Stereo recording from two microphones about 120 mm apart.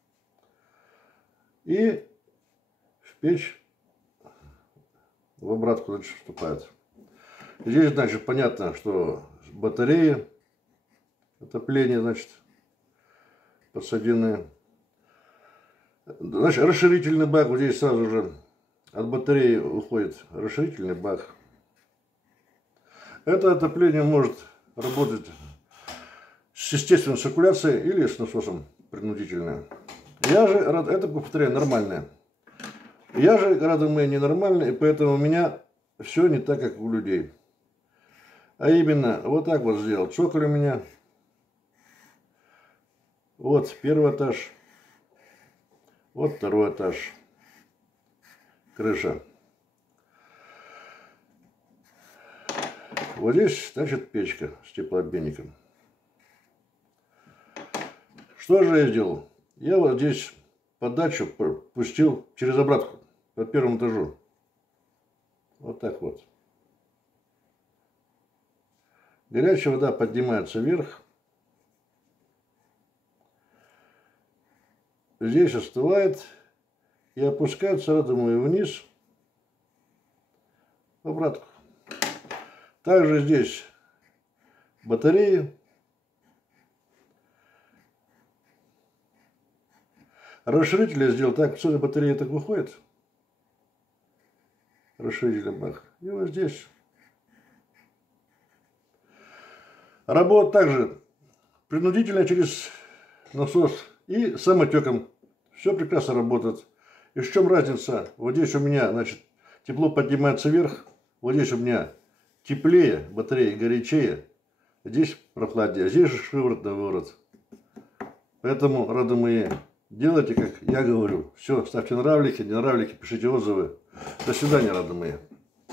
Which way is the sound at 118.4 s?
20° right (ahead or behind).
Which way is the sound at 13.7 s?
20° right (ahead or behind).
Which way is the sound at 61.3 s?
5° left (ahead or behind).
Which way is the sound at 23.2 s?
20° right (ahead or behind).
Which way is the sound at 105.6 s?
10° right (ahead or behind).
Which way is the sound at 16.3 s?
20° right (ahead or behind).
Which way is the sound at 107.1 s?
20° right (ahead or behind).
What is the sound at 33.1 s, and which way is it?
A man's voice, 15° right (ahead or behind).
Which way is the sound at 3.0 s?
20° right (ahead or behind).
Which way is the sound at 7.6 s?
20° right (ahead or behind).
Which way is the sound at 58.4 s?
15° right (ahead or behind).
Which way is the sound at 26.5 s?
15° right (ahead or behind).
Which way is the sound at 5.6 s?
20° right (ahead or behind).